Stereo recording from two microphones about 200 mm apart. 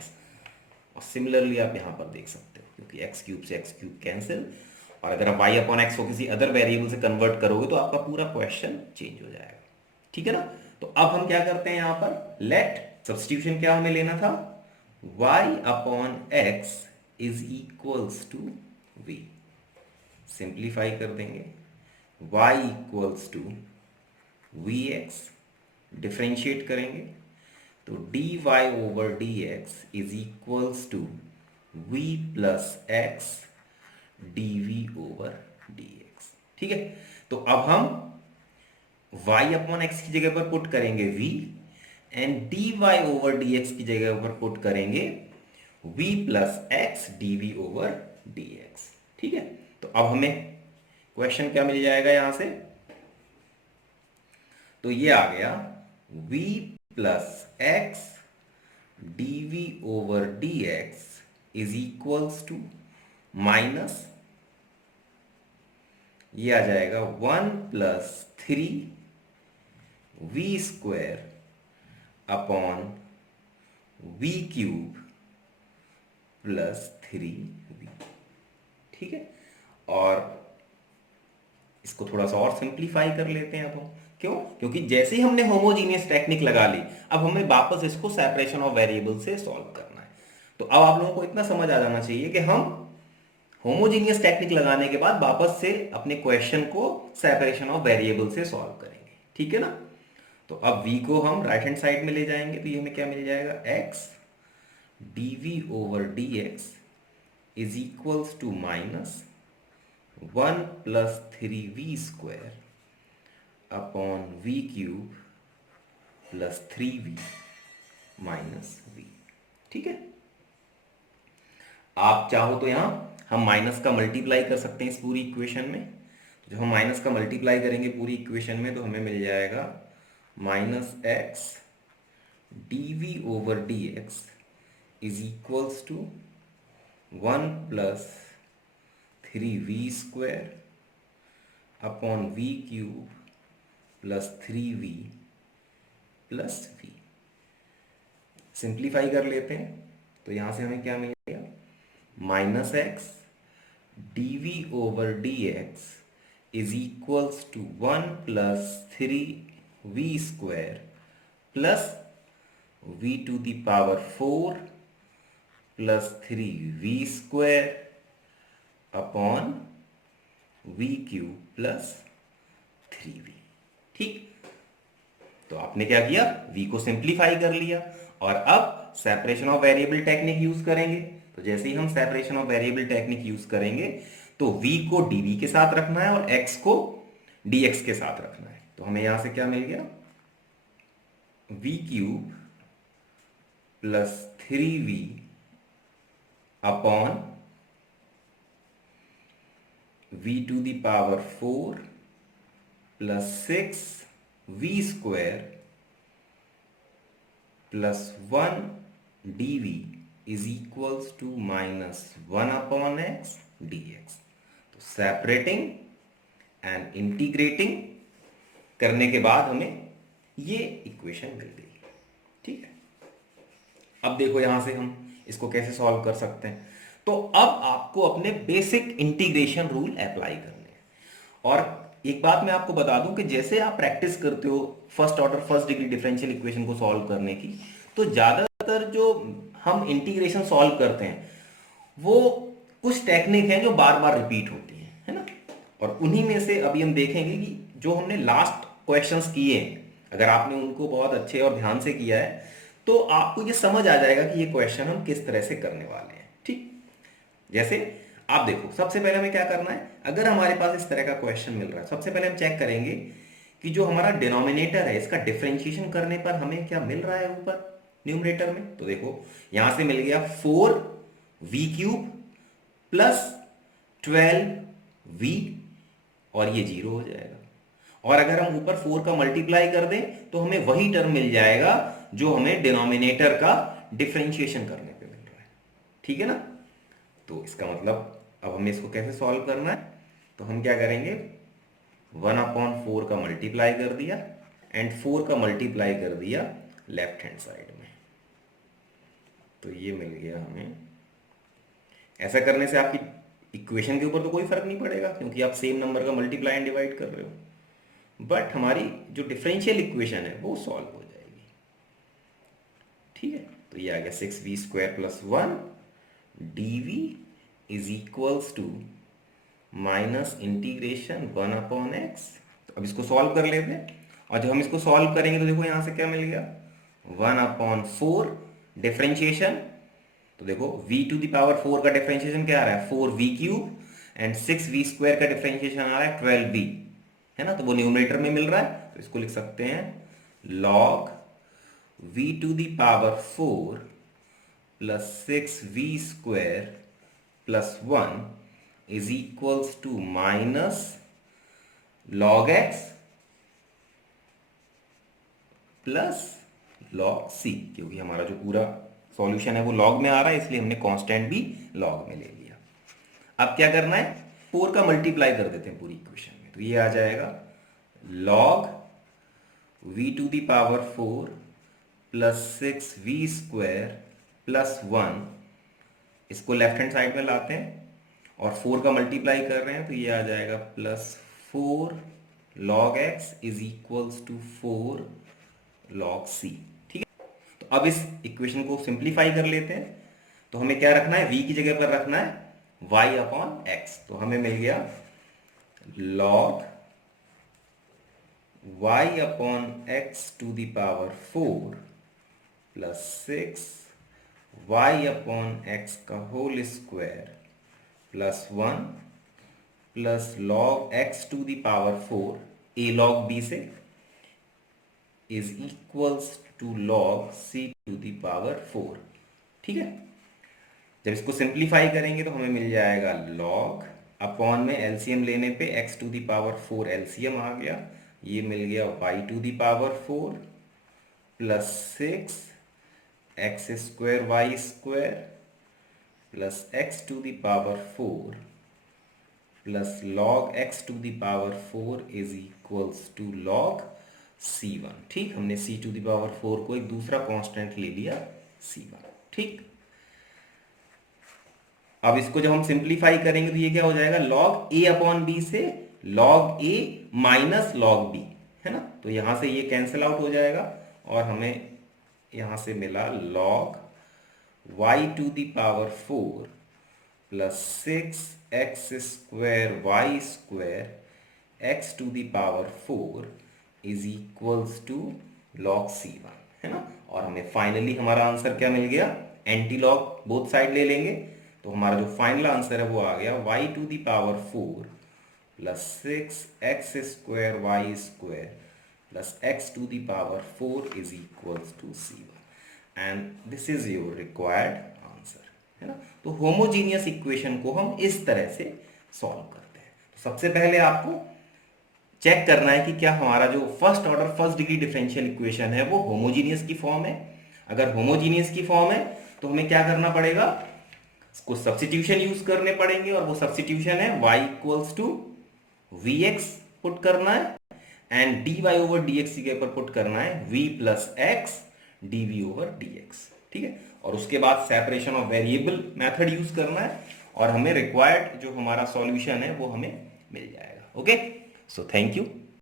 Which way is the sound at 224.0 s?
45° right (ahead or behind).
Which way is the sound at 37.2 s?
55° right (ahead or behind).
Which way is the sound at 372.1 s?
55° right (ahead or behind).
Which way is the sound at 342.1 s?
50° right (ahead or behind).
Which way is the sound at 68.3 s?
50° right (ahead or behind).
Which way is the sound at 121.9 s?
55° right (ahead or behind).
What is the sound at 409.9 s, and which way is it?
Speech, 50° right (ahead or behind).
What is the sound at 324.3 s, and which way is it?
A man's voice, 50° right (ahead or behind).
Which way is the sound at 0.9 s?
45° right (ahead or behind).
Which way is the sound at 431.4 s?
50° right (ahead or behind).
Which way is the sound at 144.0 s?
50° right (ahead or behind).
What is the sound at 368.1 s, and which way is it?
Speech, 55° right (ahead or behind).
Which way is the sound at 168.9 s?
50° right (ahead or behind).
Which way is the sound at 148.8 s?
50° right (ahead or behind).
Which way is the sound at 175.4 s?
45° right (ahead or behind).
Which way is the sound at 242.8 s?
50° right (ahead or behind).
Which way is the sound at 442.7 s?
50° right (ahead or behind).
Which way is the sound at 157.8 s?
55° right (ahead or behind).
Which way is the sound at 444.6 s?
50° right (ahead or behind).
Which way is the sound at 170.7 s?
45° right (ahead or behind).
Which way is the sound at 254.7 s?
45° right (ahead or behind).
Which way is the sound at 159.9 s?
50° right (ahead or behind).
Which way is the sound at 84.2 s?
40° right (ahead or behind).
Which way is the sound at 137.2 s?
55° right (ahead or behind).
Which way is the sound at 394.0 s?
55° right (ahead or behind).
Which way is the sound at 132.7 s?
50° right (ahead or behind).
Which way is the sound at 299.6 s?
45° right (ahead or behind).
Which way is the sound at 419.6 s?
45° right (ahead or behind).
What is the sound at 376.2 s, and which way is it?
A man's voice, 50° right (ahead or behind).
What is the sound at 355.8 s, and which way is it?
Speech, 50° right (ahead or behind).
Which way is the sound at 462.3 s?
50° right (ahead or behind).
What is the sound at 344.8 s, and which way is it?
Speech, 55° right (ahead or behind).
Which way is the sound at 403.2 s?
50° right (ahead or behind).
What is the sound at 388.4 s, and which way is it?
A man's voice, 50° right (ahead or behind).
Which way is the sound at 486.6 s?
50° right (ahead or behind).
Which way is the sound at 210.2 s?
50° right (ahead or behind).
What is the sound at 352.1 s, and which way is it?
Speech, 55° right (ahead or behind).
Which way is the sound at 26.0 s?
50° right (ahead or behind).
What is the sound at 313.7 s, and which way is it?
A man's voice, 45° right (ahead or behind).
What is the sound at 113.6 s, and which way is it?
A man's voice, 50° right (ahead or behind).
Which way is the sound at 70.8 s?
55° right (ahead or behind).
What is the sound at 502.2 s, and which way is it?
Speech, 45° right (ahead or behind).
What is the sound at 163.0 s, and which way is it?
Speech, 50° right (ahead or behind).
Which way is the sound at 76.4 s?
50° right (ahead or behind).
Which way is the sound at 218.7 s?
40° right (ahead or behind).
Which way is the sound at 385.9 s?
50° right (ahead or behind).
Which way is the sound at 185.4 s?
50° right (ahead or behind).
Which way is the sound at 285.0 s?
55° right (ahead or behind).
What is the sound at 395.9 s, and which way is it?
Speech, 55° right (ahead or behind).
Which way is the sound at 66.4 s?
55° right (ahead or behind).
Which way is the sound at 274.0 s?
45° right (ahead or behind).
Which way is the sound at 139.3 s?
50° right (ahead or behind).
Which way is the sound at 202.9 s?
50° right (ahead or behind).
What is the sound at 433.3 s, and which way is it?
Speech, 50° right (ahead or behind).